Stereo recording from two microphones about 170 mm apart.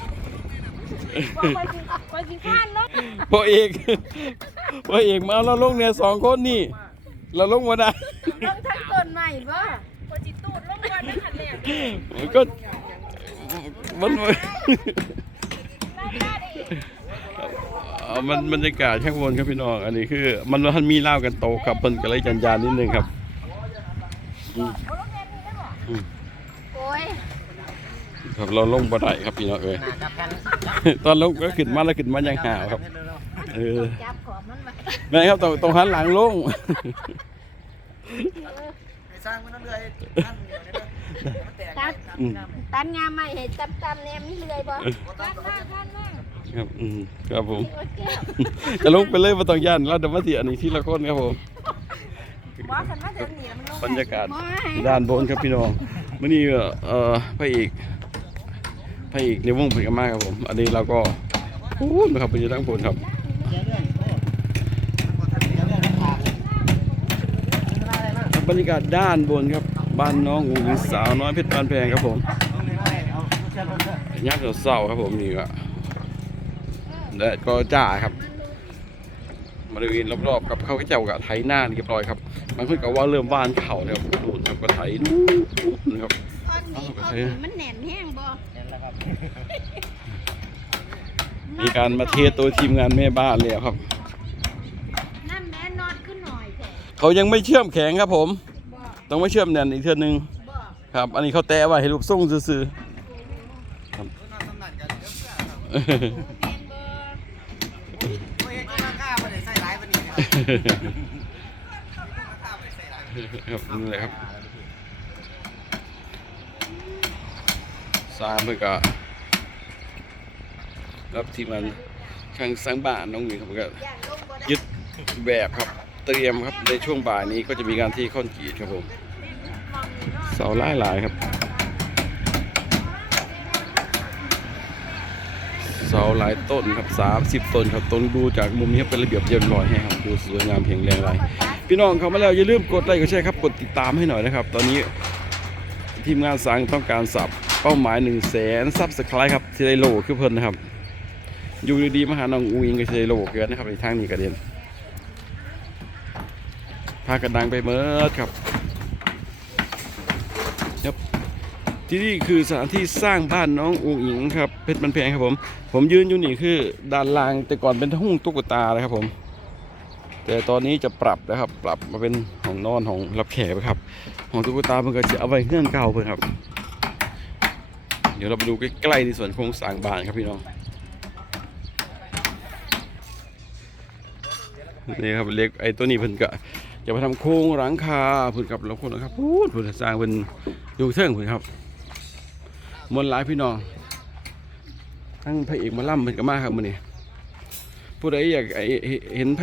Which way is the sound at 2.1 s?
35° left (ahead or behind).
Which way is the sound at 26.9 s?
20° right (ahead or behind).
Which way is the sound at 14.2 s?
10° right (ahead or behind).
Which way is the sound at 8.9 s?
90° left.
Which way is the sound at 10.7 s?
85° left.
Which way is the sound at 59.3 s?
Centre (ahead or behind).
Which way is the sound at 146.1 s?
5° right (ahead or behind).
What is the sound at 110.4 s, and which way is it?
Speech, centre (ahead or behind).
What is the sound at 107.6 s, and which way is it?
Music, 35° left (ahead or behind).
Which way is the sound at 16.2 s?
Centre (ahead or behind).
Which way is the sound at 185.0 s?
Centre (ahead or behind).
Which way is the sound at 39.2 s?
15° right (ahead or behind).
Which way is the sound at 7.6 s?
5° left (ahead or behind).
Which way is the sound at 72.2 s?
25° left (ahead or behind).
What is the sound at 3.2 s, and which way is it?
Speech, centre (ahead or behind).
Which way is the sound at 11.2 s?
80° left.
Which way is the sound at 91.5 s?
5° right (ahead or behind).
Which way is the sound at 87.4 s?
70° right (ahead or behind).